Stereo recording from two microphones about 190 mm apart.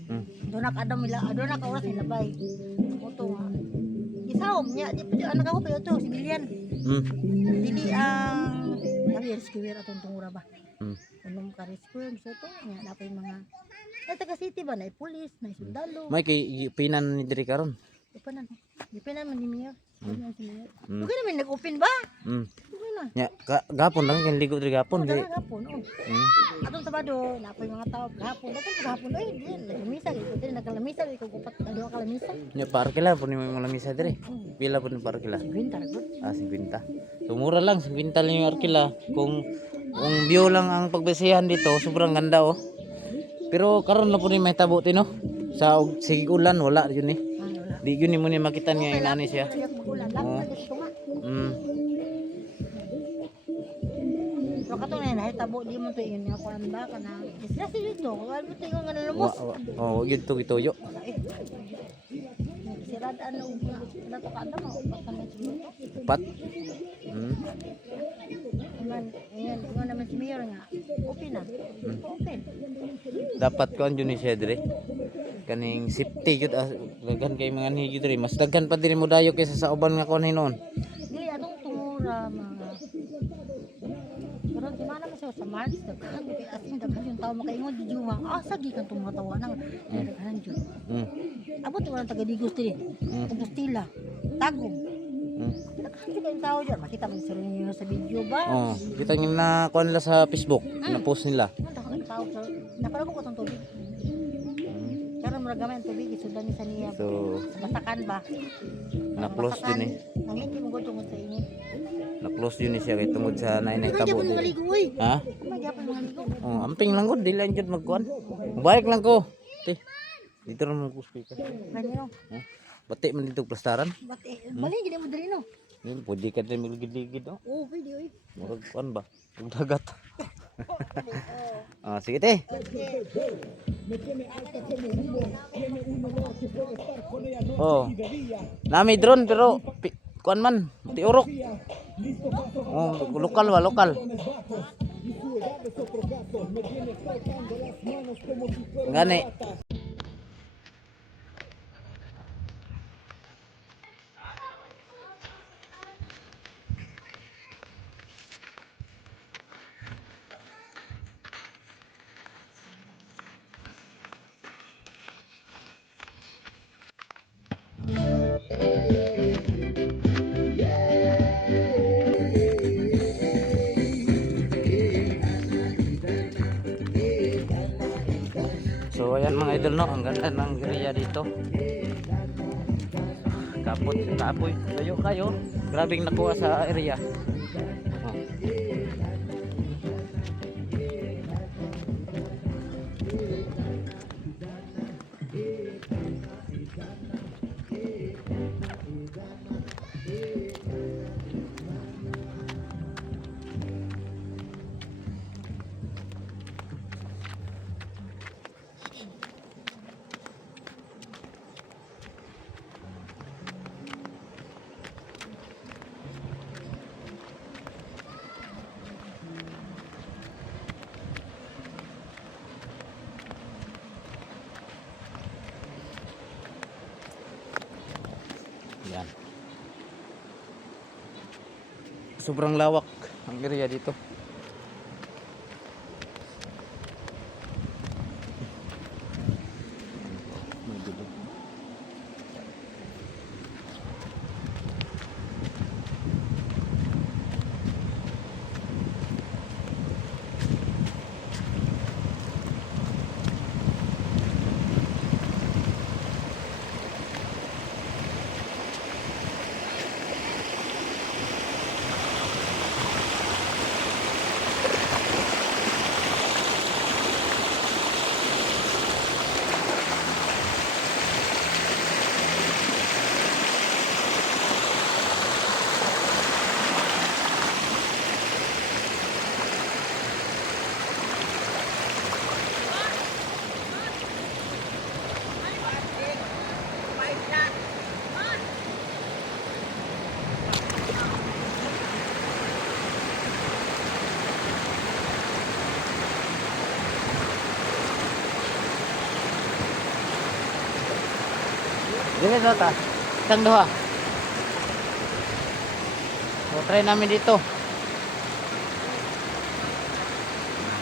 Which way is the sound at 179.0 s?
10° right (ahead or behind).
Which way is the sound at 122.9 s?
20° right (ahead or behind).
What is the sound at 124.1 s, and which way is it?
Speech, 35° right (ahead or behind).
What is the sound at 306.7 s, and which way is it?
Speech, 5° right (ahead or behind).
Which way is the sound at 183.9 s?
5° left (ahead or behind).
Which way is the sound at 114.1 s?
65° right (ahead or behind).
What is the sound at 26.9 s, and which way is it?
A child's voice, 5° left (ahead or behind).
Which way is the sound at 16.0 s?
20° right (ahead or behind).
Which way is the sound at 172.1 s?
65° left (ahead or behind).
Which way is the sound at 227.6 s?
15° right (ahead or behind).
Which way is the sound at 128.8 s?
10° right (ahead or behind).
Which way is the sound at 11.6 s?
Centre (ahead or behind).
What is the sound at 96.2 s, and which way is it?
Speech, 10° left (ahead or behind).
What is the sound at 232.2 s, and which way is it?
A man's voice, 10° right (ahead or behind).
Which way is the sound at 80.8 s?
Centre (ahead or behind).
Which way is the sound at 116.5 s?
20° right (ahead or behind).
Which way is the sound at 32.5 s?
20° right (ahead or behind).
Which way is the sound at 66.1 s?
20° right (ahead or behind).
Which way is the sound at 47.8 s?
10° right (ahead or behind).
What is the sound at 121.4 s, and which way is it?
Speech, 10° left (ahead or behind).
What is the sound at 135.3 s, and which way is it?
Speech, 30° left (ahead or behind).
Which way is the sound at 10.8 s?
20° right (ahead or behind).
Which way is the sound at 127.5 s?
65° right (ahead or behind).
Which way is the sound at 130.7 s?
15° right (ahead or behind).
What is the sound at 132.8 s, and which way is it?
Speech, 40° left (ahead or behind).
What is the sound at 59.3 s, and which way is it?
Speech, 20° right (ahead or behind).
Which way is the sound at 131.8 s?
15° right (ahead or behind).